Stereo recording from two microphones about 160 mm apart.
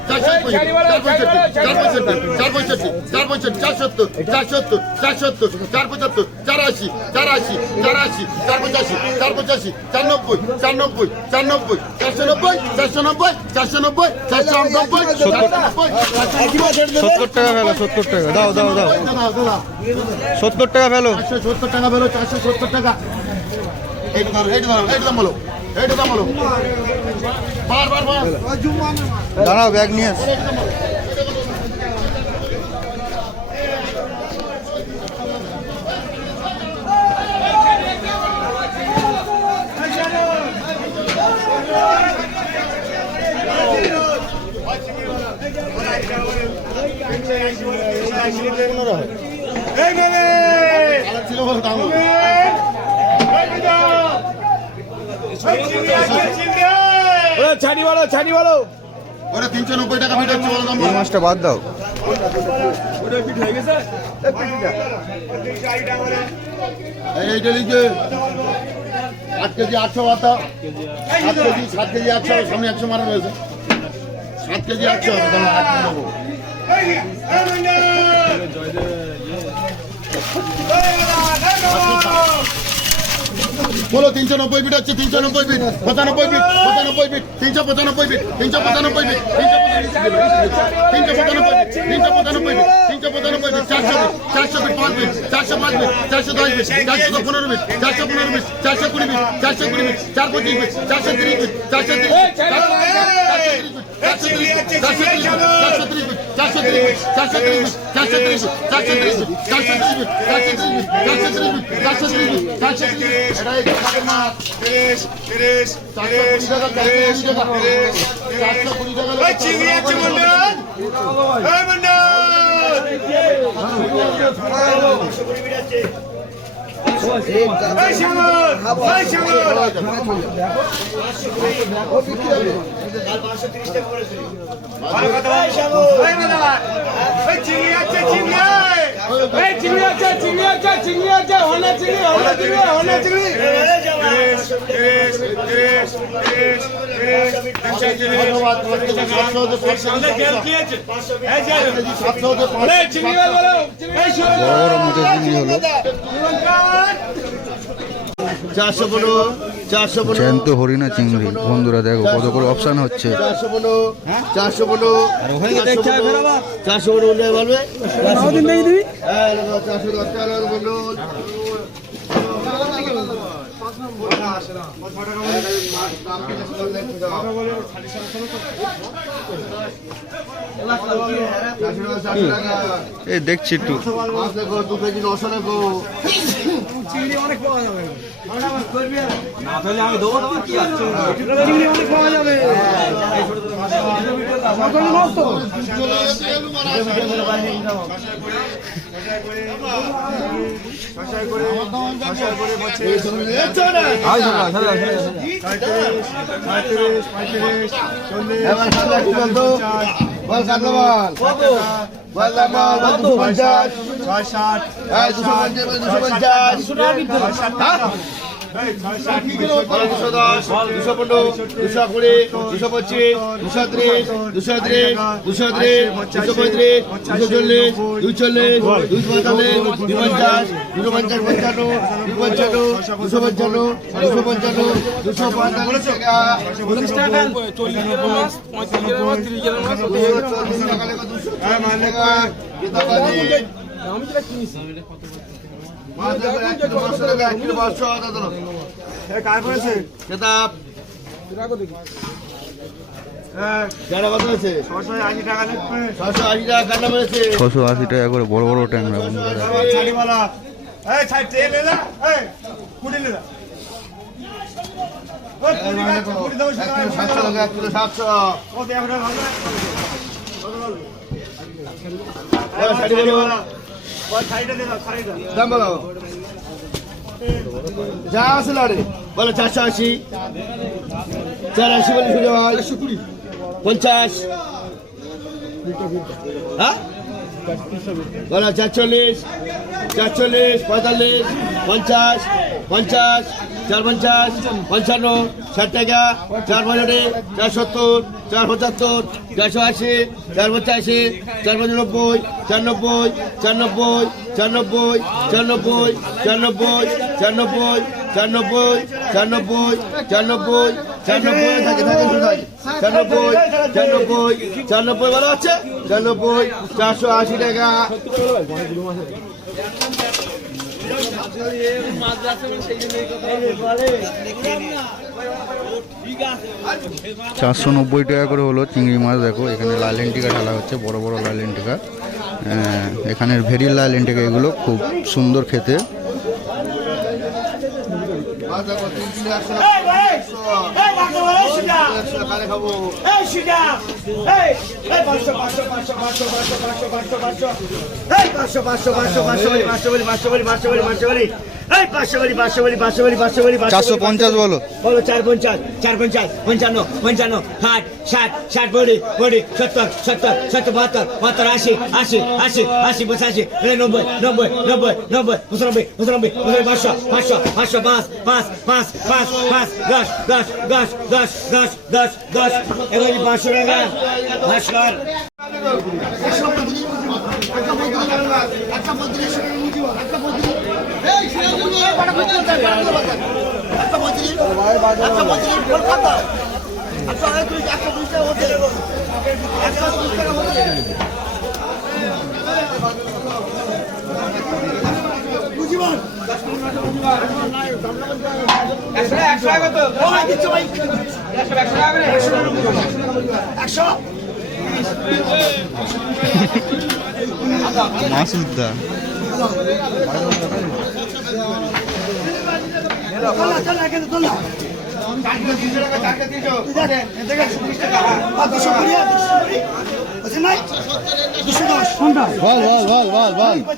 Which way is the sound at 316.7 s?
5° left (ahead or behind).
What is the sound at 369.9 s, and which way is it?
A man's voice, 40° right (ahead or behind).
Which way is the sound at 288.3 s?
30° left (ahead or behind).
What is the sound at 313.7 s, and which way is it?
A man's voice, 20° left (ahead or behind).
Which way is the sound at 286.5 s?
35° left (ahead or behind).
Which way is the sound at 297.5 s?
5° left (ahead or behind).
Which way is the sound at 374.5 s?
55° right (ahead or behind).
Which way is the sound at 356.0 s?
45° right (ahead or behind).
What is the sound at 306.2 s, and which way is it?
A man's voice, 20° left (ahead or behind).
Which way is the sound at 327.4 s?
50° left (ahead or behind).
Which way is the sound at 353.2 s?
10° right (ahead or behind).